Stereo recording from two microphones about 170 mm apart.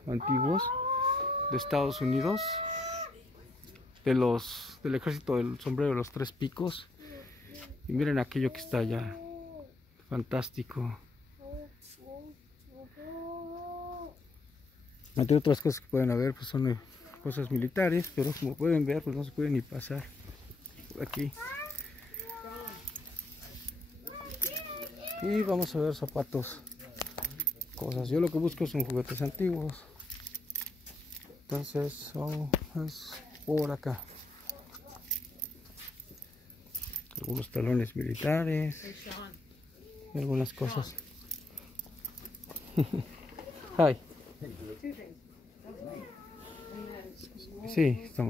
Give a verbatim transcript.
antiguos de Estados Unidos, de los del ejército del sombrero de los tres picos. Y miren aquello que está allá, fantástico. Entre otras cosas que pueden haber, pues son cosas militares, pero como pueden ver, pues no se puede ni pasar por aquí. Y vamos a ver zapatos, cosas. Yo lo que busco son juguetes antiguos. Entonces, oh, es por acá. Algunos talones militares y algunas cosas. Hi. Sí, estamos.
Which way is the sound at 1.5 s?
Centre (ahead or behind).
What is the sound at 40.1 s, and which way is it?
Speech, centre (ahead or behind).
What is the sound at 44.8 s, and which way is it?
Speech, 60° left (ahead or behind).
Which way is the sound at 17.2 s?
10° left (ahead or behind).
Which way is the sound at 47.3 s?
Centre (ahead or behind).